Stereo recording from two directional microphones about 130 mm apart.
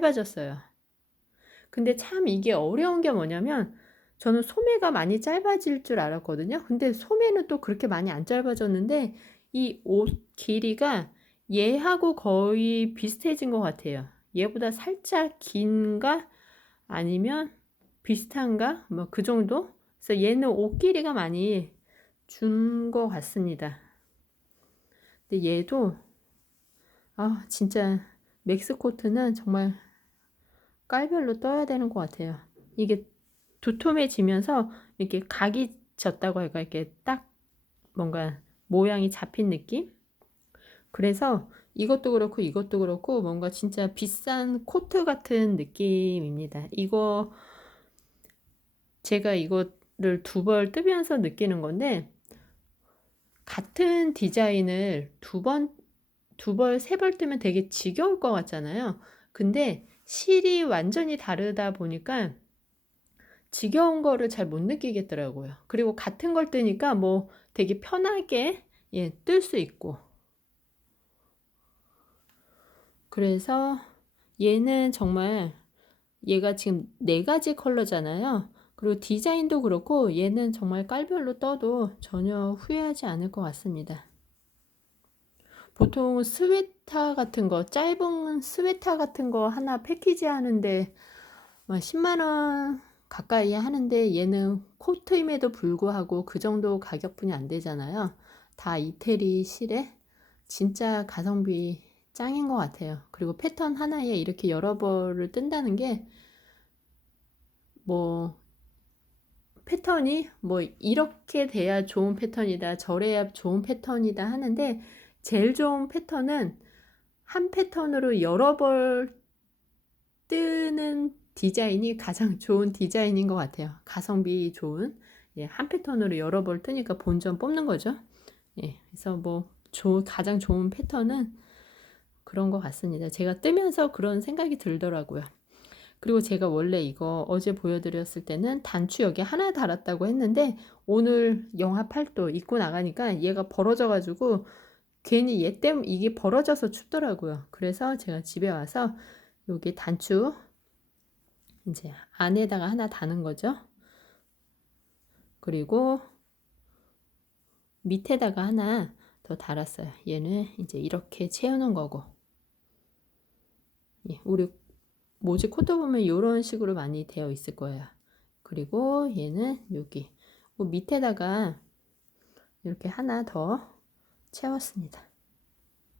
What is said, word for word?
짧아졌어요. 근데 참 이게 어려운 게 뭐냐면 저는 소매가 많이 짧아질 줄 알았거든요. 근데 소매는 또 그렇게 많이 안 짧아졌는데 이 옷 길이가 얘하고 거의 비슷해진 것 같아요. 얘보다 살짝 긴가 아니면 비슷한가 뭐 그 정도. 그래서 얘는 옷 길이가 많이 준 것 같습니다. 근데 얘도 아 진짜 맥스 코트는 정말 깔별로 떠야 되는 것 같아요. 이게 두툼해지면서 이렇게 각이 졌다고 할까, 이렇게 딱 뭔가 모양이 잡힌 느낌? 그래서 이것도 그렇고 이것도 그렇고 뭔가 진짜 비싼 코트 같은 느낌입니다. 이거 제가 이거를 두 벌 뜨면서 느끼는 건데 같은 디자인을 두 번, 두 벌, 세 벌 뜨면 되게 지겨울 것 같잖아요. 근데 실이 완전히 다르다 보니까 지겨운 거를 잘 못 느끼겠더라고요. 그리고 같은 걸 뜨니까 뭐 되게 편하게 예, 뜰 수 있고. 그래서 얘는 정말 얘가 지금 네 가지 컬러잖아요. 그리고 디자인도 그렇고 얘는 정말 깔별로 떠도 전혀 후회하지 않을 것 같습니다. 보통 스웨터 같은 거, 짧은 스웨터 같은 거 하나 패키지 하는데 십만 원 가까이 하는데 얘는 코트임에도 불구하고 그 정도 가격뿐이 안 되잖아요. 다 이태리 실에 진짜 가성비 짱인 것 같아요. 그리고 패턴 하나에 이렇게 여러 벌을 뜬다는 게 뭐 패턴이 뭐 이렇게 돼야 좋은 패턴이다, 저래야 좋은 패턴이다 하는데 제일 좋은 패턴은 한 패턴으로 여러 벌 뜨는 디자인이 가장 좋은 디자인인 것 같아요. 가성비 좋은 예, 한 패턴으로 여러 벌 뜨니까 본전 뽑는 거죠. 예, 그래서 뭐 조, 가장 좋은 패턴은 그런 것 같습니다. 제가 뜨면서 그런 생각이 들더라고요. 그리고 제가 원래 이거 어제 보여드렸을 때는 단추 여기 하나 달았다고 했는데 오늘 영하 팔 도 입고 나가니까 얘가 벌어져 가지고 괜히 얘 때문에 이게 벌어져서 춥더라고요. 그래서 제가 집에 와서 여기 단추 이제 안에다가 하나 다는 거죠. 그리고 밑에다가 하나 더 달았어요. 얘는 이제 이렇게 채우는 거고. 예, 우리 모지 코트 보면 이런 식으로 많이 되어 있을 거예요. 그리고 얘는 여기 밑에다가 이렇게 하나 더 채웠습니다.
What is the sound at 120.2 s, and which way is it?
Speech, 20° left (ahead or behind).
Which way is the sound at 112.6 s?
20° left (ahead or behind).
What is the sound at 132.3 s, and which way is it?
Speech, 35° left (ahead or behind).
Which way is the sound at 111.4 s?
5° left (ahead or behind).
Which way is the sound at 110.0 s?
20° left (ahead or behind).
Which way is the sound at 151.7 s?
40° left (ahead or behind).